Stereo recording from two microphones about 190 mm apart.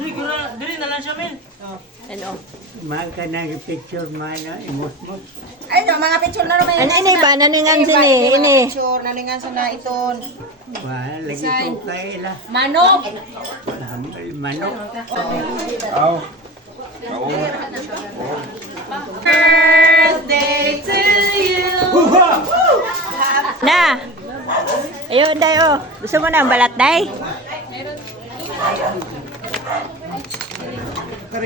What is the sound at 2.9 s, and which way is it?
Speech, 65° right (ahead or behind).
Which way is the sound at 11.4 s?
55° right (ahead or behind).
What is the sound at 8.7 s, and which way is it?
A woman's voice, 50° right (ahead or behind).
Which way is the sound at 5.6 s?
55° right (ahead or behind).